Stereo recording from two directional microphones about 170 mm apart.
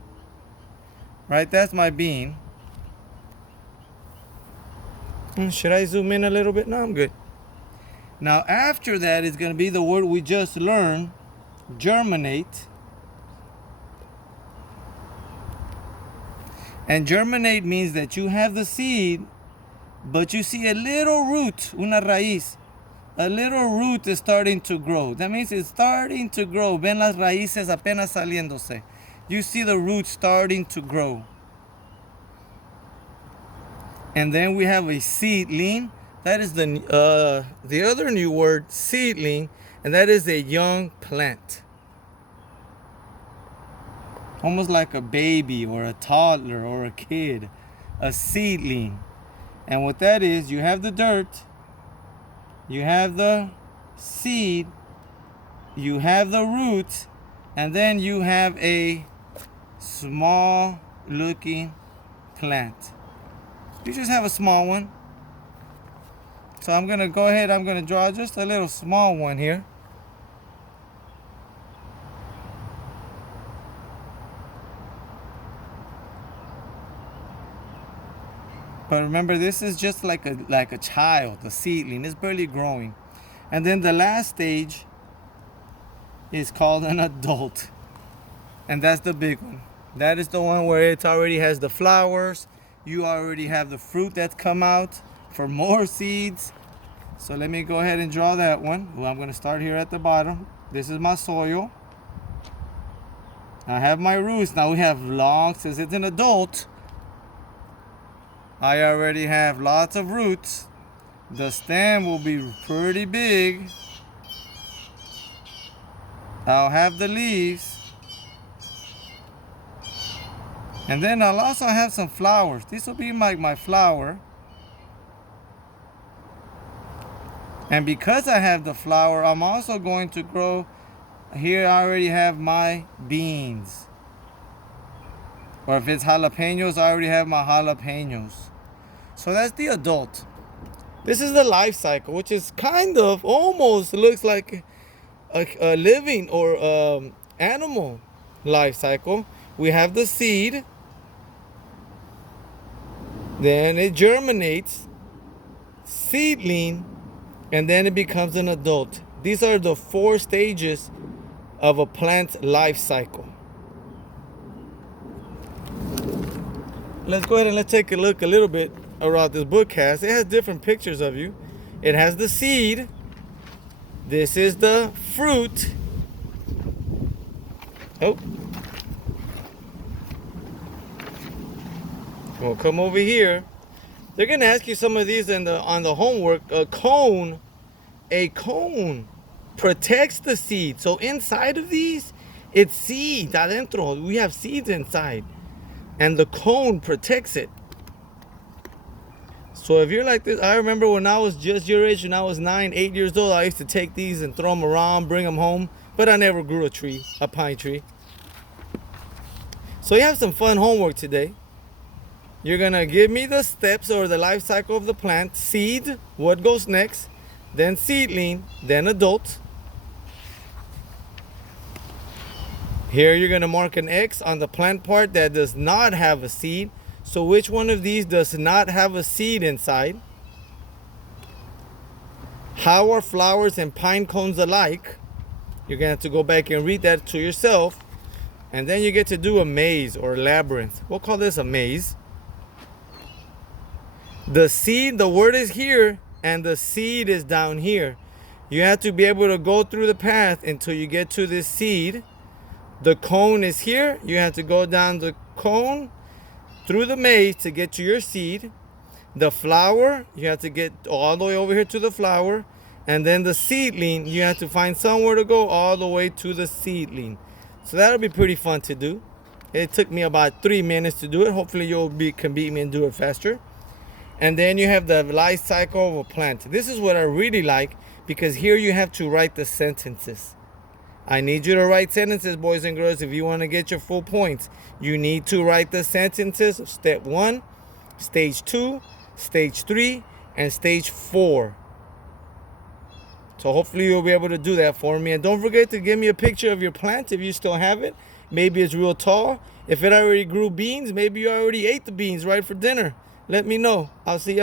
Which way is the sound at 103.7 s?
55° right (ahead or behind).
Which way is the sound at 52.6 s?
55° right (ahead or behind).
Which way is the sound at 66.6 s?
60° right (ahead or behind).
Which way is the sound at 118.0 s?
50° right (ahead or behind).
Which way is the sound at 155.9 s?
50° right (ahead or behind).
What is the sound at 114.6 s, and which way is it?
Squawk, 10° right (ahead or behind).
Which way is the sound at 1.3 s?
65° right (ahead or behind).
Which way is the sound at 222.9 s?
50° right (ahead or behind).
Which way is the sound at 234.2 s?
45° right (ahead or behind).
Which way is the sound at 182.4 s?
50° right (ahead or behind).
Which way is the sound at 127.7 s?
65° right (ahead or behind).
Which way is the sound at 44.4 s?
55° right (ahead or behind).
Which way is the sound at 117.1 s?
65° right (ahead or behind).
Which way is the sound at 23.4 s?
55° right (ahead or behind).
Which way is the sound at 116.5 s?
65° right (ahead or behind).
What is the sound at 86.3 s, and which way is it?
Speech, 60° right (ahead or behind).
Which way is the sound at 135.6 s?
60° right (ahead or behind).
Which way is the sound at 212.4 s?
50° right (ahead or behind).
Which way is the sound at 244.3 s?
55° right (ahead or behind).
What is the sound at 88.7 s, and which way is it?
Speech, 70° right (ahead or behind).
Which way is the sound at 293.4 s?
55° right (ahead or behind).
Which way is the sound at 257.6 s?
50° right (ahead or behind).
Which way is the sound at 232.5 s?
50° right (ahead or behind).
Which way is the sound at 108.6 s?
75° right (ahead or behind).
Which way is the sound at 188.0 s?
55° right (ahead or behind).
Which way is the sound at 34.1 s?
65° right (ahead or behind).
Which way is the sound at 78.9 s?
60° right (ahead or behind).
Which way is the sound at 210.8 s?
50° right (ahead or behind).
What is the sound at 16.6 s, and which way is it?
Speech, 65° right (ahead or behind).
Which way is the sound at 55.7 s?
55° right (ahead or behind).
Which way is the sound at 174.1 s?
50° right (ahead or behind).